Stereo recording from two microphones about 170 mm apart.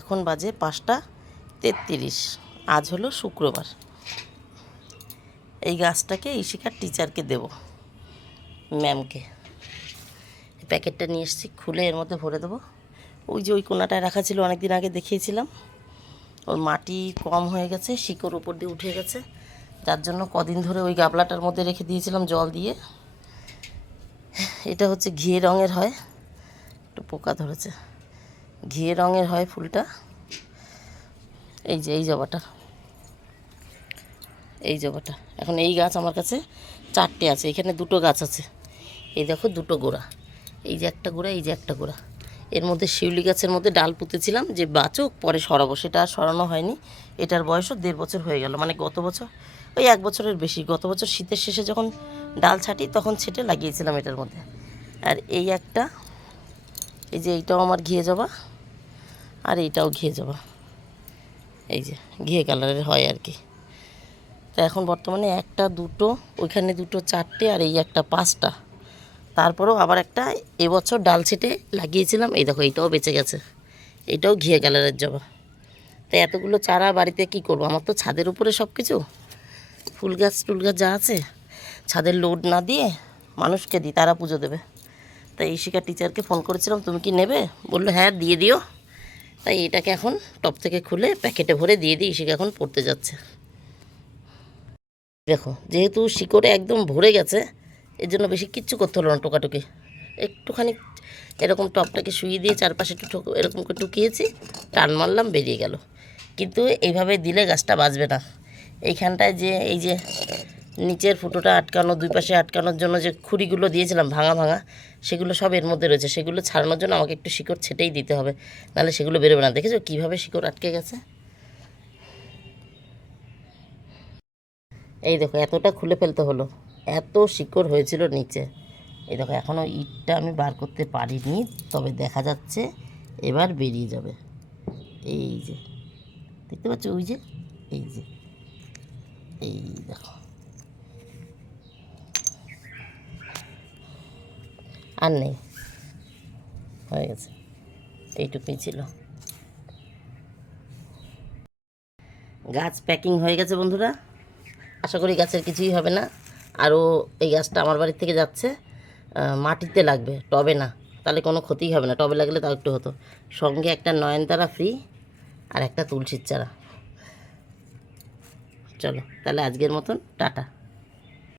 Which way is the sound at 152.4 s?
10° right (ahead or behind).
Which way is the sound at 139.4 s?
30° right (ahead or behind).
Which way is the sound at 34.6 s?
Centre (ahead or behind).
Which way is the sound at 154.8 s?
Centre (ahead or behind).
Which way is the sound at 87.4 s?
15° right (ahead or behind).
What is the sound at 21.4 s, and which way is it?
A woman's voice, centre (ahead or behind).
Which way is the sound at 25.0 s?
5° right (ahead or behind).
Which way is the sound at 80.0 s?
15° right (ahead or behind).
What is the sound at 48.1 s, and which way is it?
Speech, 10° right (ahead or behind).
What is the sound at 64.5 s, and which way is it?
Speech, centre (ahead or behind).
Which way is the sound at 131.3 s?
15° right (ahead or behind).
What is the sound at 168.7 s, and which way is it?
Speech, 5° right (ahead or behind).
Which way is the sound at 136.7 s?
35° right (ahead or behind).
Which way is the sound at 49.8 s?
5° right (ahead or behind).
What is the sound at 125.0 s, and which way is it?
Speech, 15° right (ahead or behind).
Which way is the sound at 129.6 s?
15° right (ahead or behind).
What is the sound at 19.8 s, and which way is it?
Speech, 15° right (ahead or behind).